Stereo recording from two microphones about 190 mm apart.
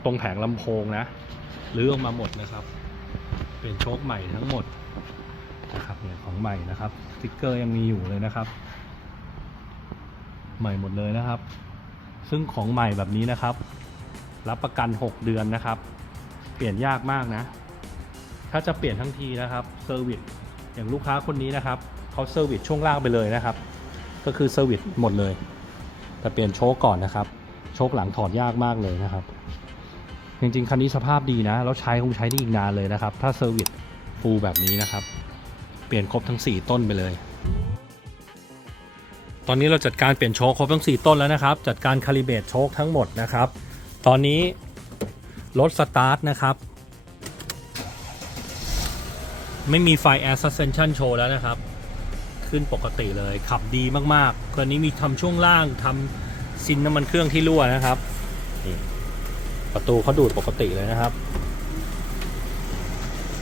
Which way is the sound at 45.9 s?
10° left (ahead or behind).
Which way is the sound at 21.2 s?
Centre (ahead or behind).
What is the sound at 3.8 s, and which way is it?
Speech, 15° left (ahead or behind).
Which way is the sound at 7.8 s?
15° left (ahead or behind).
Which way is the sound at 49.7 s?
20° left (ahead or behind).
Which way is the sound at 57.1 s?
Centre (ahead or behind).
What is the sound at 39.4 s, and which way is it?
Speech, 5° right (ahead or behind).